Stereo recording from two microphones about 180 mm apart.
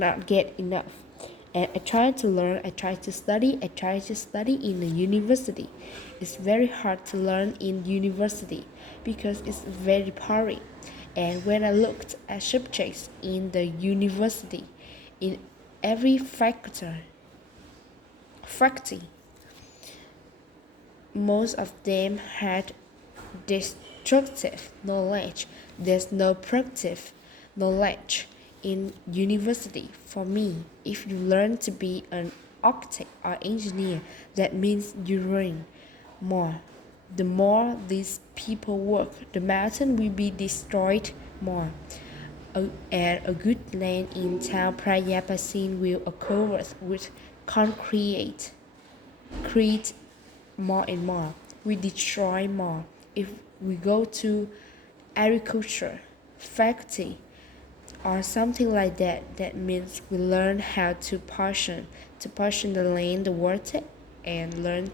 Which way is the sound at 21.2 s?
45° left (ahead or behind).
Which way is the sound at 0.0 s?
45° left (ahead or behind).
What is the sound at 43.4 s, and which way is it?
A woman's voice, 50° left (ahead or behind).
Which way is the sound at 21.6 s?
50° left (ahead or behind).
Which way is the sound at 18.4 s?
50° left (ahead or behind).